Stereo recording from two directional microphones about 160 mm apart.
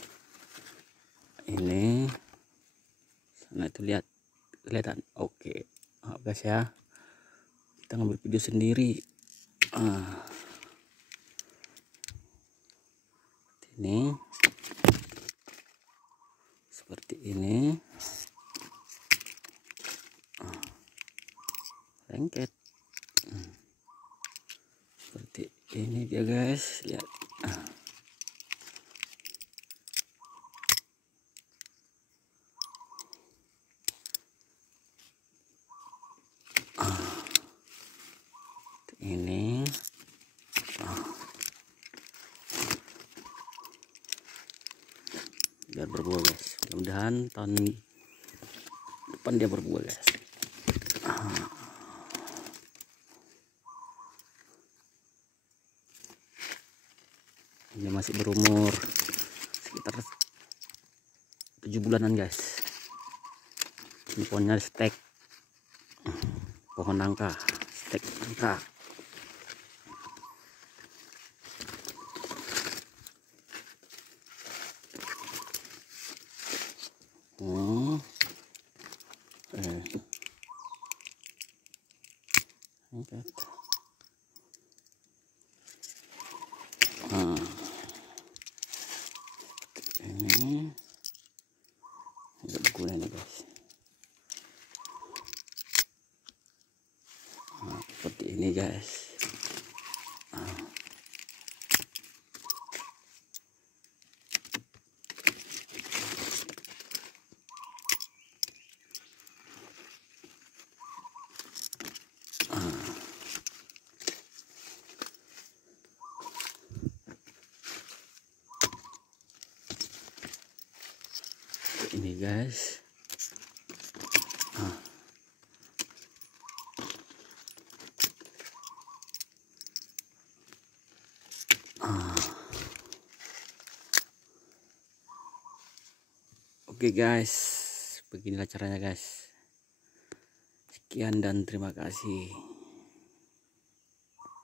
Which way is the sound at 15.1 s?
65° left (ahead or behind).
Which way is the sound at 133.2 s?
65° left (ahead or behind).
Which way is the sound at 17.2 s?
10° right (ahead or behind).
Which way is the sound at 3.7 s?
5° left (ahead or behind).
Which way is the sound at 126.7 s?
40° left (ahead or behind).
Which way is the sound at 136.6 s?
5° right (ahead or behind).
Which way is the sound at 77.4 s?
20° right (ahead or behind).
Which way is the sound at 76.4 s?
65° left (ahead or behind).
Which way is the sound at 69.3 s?
65° left (ahead or behind).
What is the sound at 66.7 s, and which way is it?
Speech, centre (ahead or behind).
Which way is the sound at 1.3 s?
15° right (ahead or behind).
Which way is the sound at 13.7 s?
5° right (ahead or behind).